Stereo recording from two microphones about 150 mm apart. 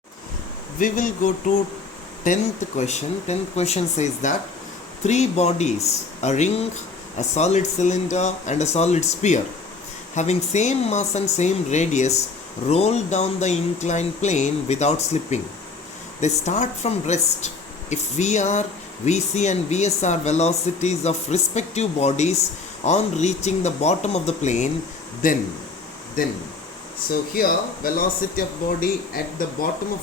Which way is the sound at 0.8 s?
60° left (ahead or behind).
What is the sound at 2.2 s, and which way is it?
Speech, 55° left (ahead or behind).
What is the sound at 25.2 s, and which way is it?
Speech, 65° left (ahead or behind).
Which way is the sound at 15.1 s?
50° left (ahead or behind).